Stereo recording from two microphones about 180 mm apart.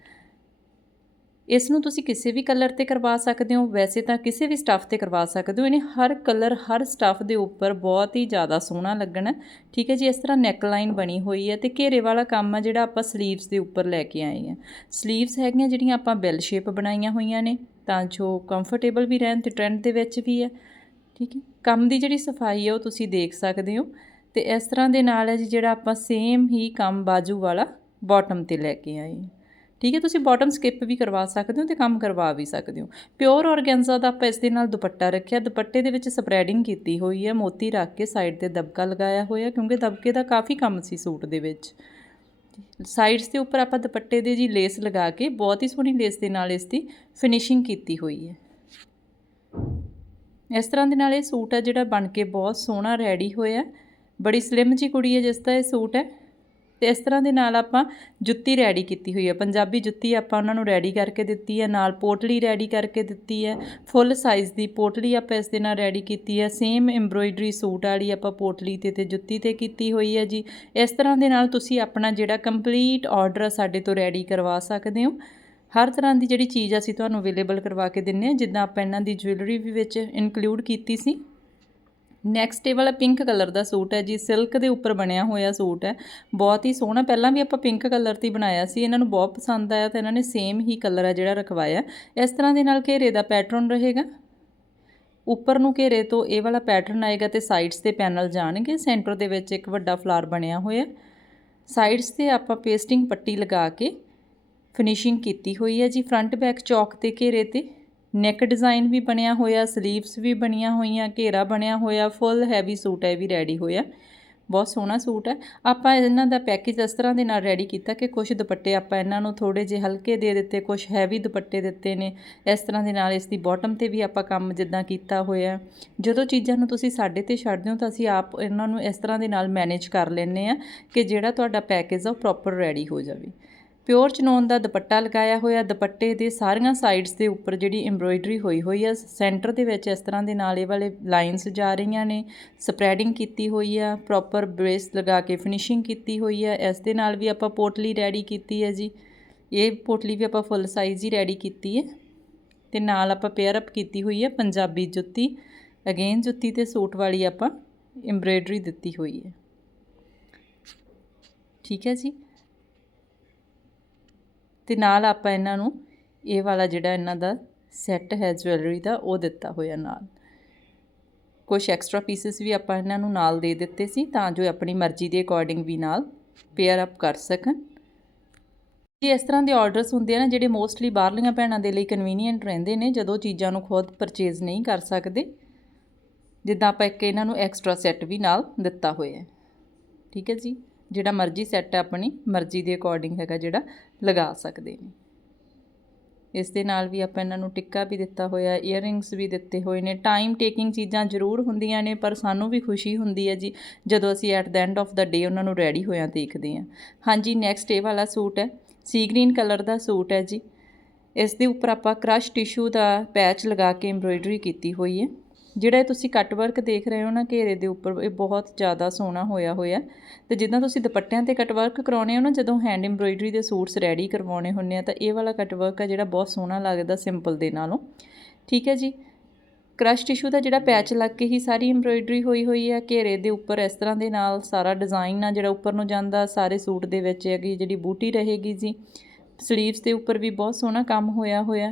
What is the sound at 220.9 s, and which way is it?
Speech, 5° right (ahead or behind).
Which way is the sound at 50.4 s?
Centre (ahead or behind).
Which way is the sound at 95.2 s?
Centre (ahead or behind).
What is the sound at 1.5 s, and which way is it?
A woman's voice, 5° right (ahead or behind).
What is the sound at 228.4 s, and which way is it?
A woman's voice, 25° right (ahead or behind).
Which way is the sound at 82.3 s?
Centre (ahead or behind).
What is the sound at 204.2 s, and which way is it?
Speech, centre (ahead or behind).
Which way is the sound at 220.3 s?
25° right (ahead or behind).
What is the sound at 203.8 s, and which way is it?
Speech, 25° right (ahead or behind).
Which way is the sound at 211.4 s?
Centre (ahead or behind).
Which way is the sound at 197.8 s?
5° left (ahead or behind).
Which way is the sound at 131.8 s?
Centre (ahead or behind).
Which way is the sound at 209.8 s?
25° right (ahead or behind).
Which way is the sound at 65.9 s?
Centre (ahead or behind).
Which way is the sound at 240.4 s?
25° right (ahead or behind).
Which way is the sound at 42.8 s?
Centre (ahead or behind).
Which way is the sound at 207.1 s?
25° right (ahead or behind).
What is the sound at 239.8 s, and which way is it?
Speech, 5° right (ahead or behind).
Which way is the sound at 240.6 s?
Centre (ahead or behind).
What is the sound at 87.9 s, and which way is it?
Speech, centre (ahead or behind).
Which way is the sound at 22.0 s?
5° right (ahead or behind).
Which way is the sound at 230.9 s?
Centre (ahead or behind).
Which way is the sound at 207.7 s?
Centre (ahead or behind).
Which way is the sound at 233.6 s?
25° right (ahead or behind).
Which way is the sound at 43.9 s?
Centre (ahead or behind).